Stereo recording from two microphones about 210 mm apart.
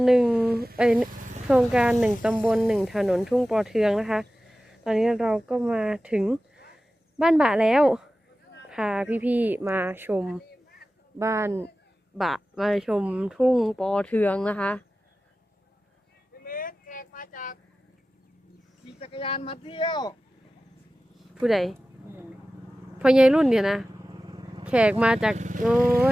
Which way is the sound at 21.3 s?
Centre (ahead or behind).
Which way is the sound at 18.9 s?
25° left (ahead or behind).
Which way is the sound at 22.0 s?
10° right (ahead or behind).